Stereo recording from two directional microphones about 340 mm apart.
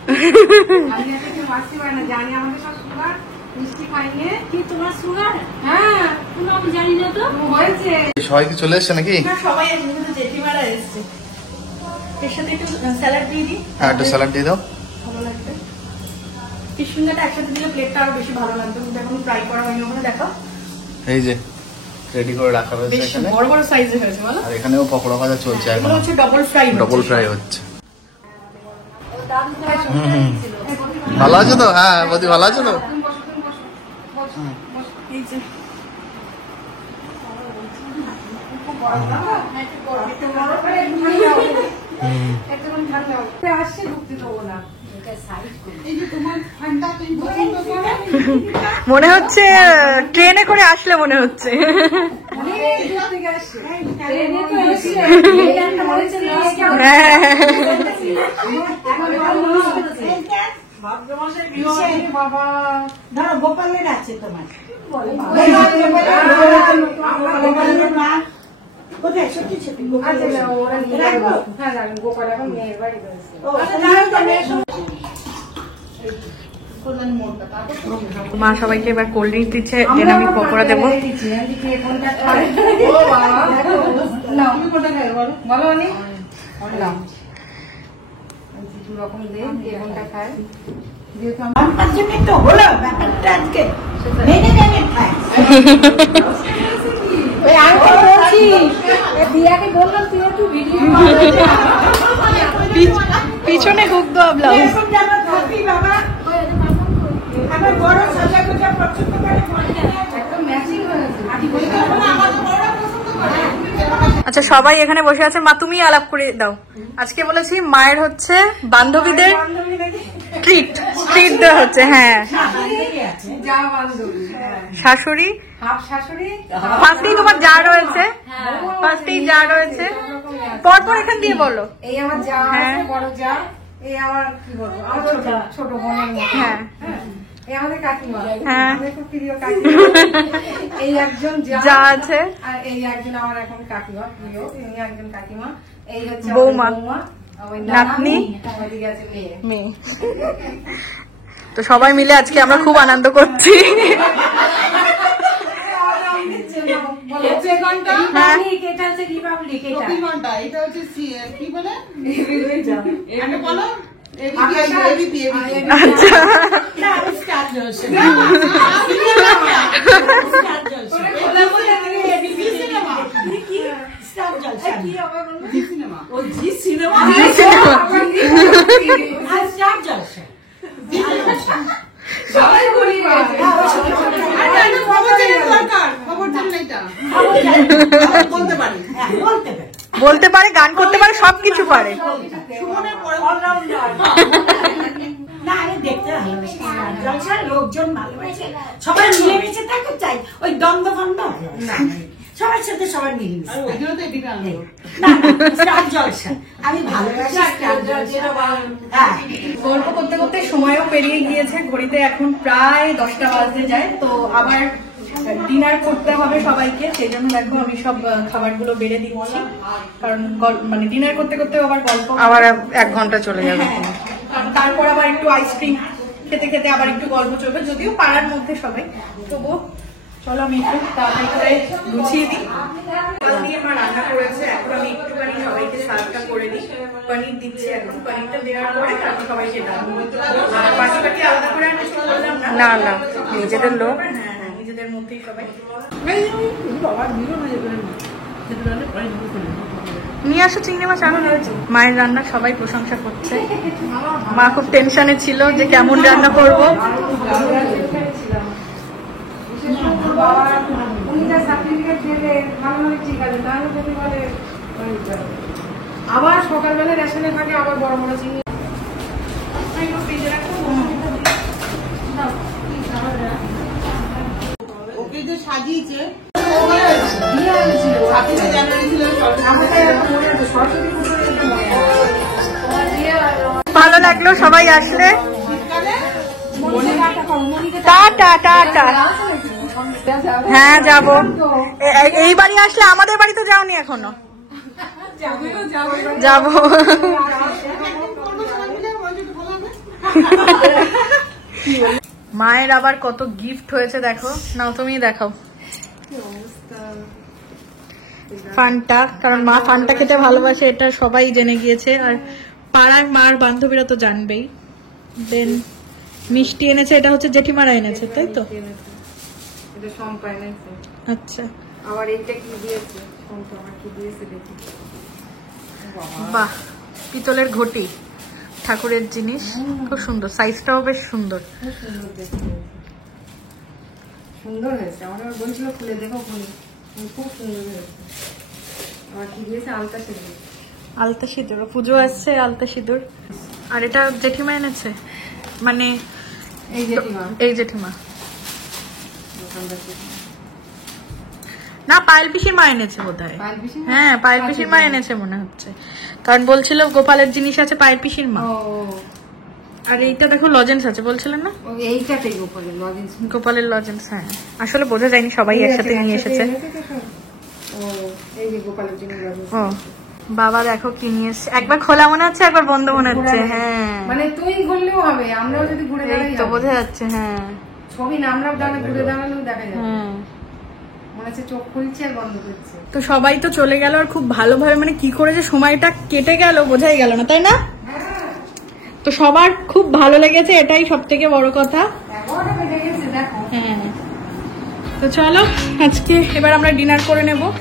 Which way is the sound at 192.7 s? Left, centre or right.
Centre.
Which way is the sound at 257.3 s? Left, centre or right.
Centre.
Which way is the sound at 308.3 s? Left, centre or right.
Centre.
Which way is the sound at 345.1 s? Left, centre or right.
Centre.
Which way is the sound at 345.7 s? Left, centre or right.
Centre.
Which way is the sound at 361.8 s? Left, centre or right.
Centre.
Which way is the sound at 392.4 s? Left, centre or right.
Centre.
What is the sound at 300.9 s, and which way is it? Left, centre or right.
Chuckle, right.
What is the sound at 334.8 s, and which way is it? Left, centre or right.
Speech, centre.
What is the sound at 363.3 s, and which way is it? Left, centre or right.
A woman's voice, centre.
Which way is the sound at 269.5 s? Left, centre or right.
Centre.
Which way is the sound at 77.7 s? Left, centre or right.
Centre.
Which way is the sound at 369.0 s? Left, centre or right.
Centre.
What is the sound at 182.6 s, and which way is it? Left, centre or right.
Speech, centre.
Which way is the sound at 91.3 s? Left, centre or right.
Centre.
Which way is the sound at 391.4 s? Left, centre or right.
Centre.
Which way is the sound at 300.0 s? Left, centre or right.
Centre.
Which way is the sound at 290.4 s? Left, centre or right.
Centre.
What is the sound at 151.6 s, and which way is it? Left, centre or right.
Speech, centre.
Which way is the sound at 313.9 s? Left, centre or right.
Centre.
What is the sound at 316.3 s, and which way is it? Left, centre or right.
A woman's voice, centre.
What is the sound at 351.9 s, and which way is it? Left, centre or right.
A woman's voice, centre.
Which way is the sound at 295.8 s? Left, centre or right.
Centre.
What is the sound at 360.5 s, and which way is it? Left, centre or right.
A woman's voice, centre.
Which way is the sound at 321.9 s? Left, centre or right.
Centre.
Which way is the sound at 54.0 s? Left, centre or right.
Centre.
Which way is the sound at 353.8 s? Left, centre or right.
Centre.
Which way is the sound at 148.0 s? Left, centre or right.
Centre.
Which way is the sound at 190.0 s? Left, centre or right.
Centre.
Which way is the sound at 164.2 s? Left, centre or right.
Centre.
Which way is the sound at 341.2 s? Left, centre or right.
Right.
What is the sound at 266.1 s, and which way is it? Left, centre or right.
A man's voice, centre.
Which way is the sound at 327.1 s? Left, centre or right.
Centre.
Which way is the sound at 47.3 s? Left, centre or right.
Centre.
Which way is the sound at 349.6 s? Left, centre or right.
Centre.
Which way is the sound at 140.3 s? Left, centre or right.
Centre.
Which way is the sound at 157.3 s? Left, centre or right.
Centre.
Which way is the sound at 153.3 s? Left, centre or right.
Centre.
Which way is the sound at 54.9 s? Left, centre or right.
Centre.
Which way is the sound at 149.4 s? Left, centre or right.
Centre.